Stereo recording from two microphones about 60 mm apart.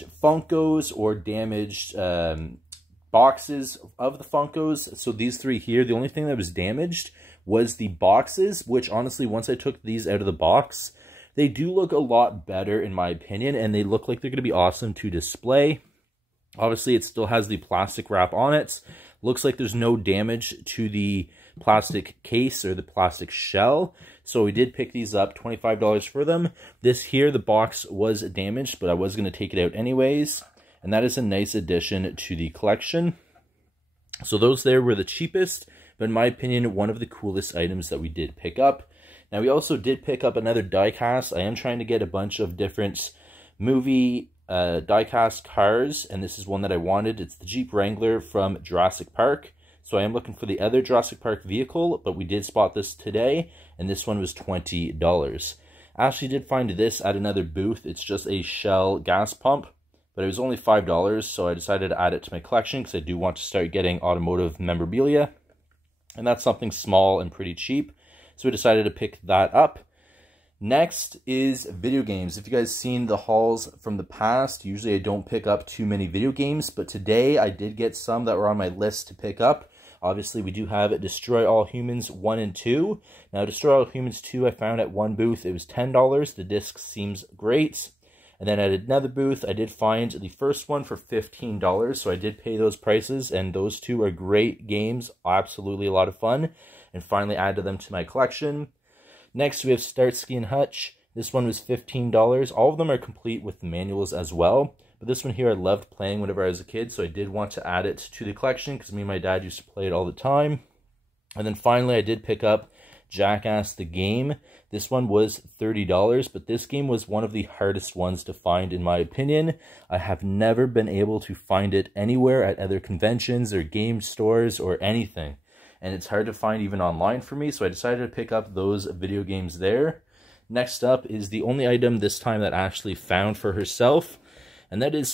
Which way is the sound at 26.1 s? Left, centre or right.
Right.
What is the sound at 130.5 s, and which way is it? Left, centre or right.
Speech, centre.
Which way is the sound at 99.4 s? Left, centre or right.
Right.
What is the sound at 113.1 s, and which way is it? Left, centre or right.
Speech, right.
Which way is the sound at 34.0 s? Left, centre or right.
Right.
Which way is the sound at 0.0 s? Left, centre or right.
Right.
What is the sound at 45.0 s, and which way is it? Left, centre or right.
Speech, right.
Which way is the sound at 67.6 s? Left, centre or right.
Right.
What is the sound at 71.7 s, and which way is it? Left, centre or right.
Speech, right.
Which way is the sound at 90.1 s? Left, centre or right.
Right.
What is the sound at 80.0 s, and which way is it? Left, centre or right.
Speech, right.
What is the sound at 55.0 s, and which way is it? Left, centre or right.
Speech, right.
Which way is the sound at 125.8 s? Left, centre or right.
Centre.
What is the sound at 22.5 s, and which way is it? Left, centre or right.
Speech, right.